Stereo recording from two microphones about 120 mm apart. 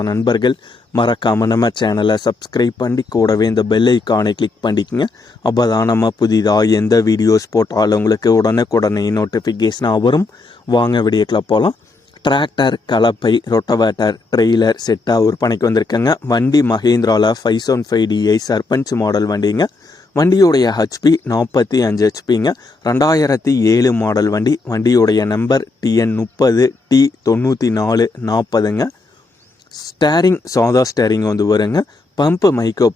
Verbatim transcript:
நண்பர்கள் மறக்காமல் நம்ம சேனலை சப்ஸ்கிரைப் பண்ணி கூடவே இந்த பெல் ஐக்கானை கிளிக் பண்ணிக்கங்க. அப்போ தான் நம்ம புதிதாக எந்த வீடியோஸ் போட்டாலும் உங்களுக்கு உடனுக்குடனே நோட்டிஃபிகேஷனாக வரும். வாங்க வீடியோக்குள்ள போகலாம். டிராக்டர், கலப்பை, ரொட்டவேட்டர், ட்ரெய்லர் செட்டாக விற்பனைக்கு வந்திருக்கேங்க. வண்டி மஹேந்திராவில் five seven five DI Sarpanch model வண்டிங்க. வண்டியுடைய ஹெச்பி நாற்பத்தி அஞ்சு ஹெச்பிங்க. ரெண்டாயிரத்தி ஏழு மாடல் வண்டி. வண்டியுடைய நம்பர் டிஎன் முப்பது டி தொண்ணூற்றி நாலு நாற்பதுங்க. ஸ்டேரிங் சாதா ஸ்டேரிங் வந்து வருங்க. பம்பு மைக்கோ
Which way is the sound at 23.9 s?
15° left (ahead or behind).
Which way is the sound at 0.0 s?
35° left (ahead or behind).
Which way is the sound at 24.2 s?
30° left (ahead or behind).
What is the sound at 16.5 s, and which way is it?
Speech, 30° left (ahead or behind).